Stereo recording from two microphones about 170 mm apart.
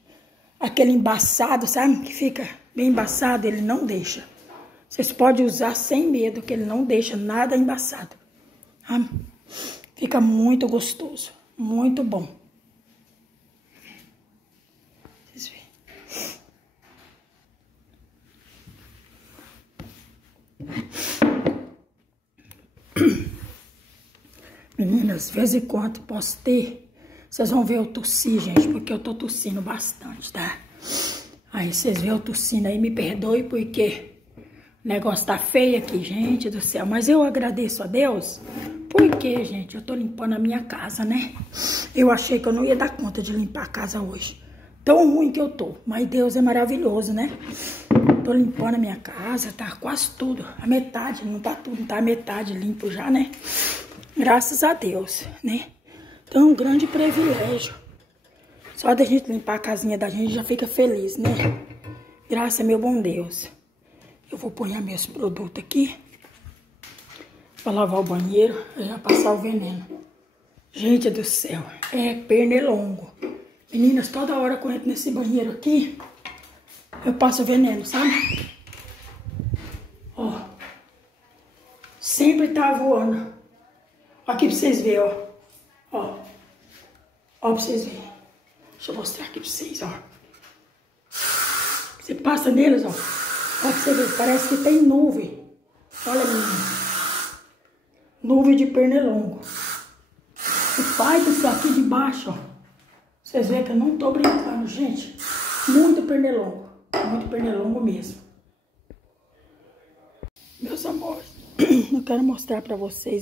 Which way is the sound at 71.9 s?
10° right (ahead or behind).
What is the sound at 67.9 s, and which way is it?
Speech, 5° right (ahead or behind).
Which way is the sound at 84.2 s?
5° left (ahead or behind).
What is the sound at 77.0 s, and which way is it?
A woman's voice, 25° right (ahead or behind).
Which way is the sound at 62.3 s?
10° right (ahead or behind).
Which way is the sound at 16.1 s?
15° right (ahead or behind).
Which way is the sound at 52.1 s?
5° right (ahead or behind).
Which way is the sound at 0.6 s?
25° right (ahead or behind).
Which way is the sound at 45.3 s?
20° right (ahead or behind).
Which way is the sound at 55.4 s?
15° right (ahead or behind).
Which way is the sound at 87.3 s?
10° right (ahead or behind).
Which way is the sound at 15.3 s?
15° right (ahead or behind).